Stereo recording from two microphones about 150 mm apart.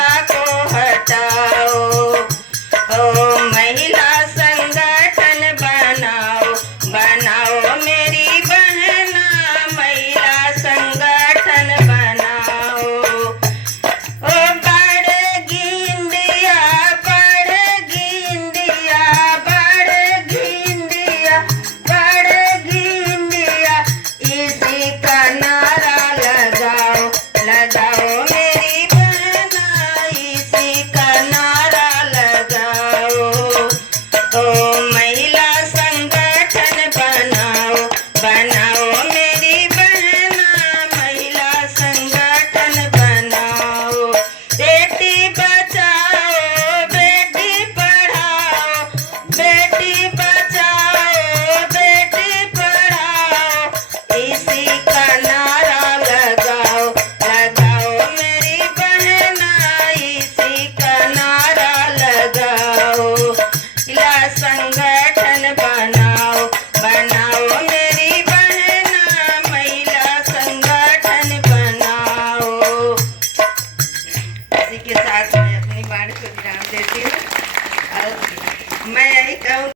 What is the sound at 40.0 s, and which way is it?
Music, 45° left (ahead or behind).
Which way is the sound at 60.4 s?
50° left (ahead or behind).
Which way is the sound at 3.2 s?
45° left (ahead or behind).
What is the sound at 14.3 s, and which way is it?
Music, 45° left (ahead or behind).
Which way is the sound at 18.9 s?
90° left.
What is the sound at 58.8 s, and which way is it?
Music, 50° left (ahead or behind).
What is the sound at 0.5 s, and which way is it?
Music, 50° left (ahead or behind).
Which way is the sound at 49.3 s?
45° left (ahead or behind).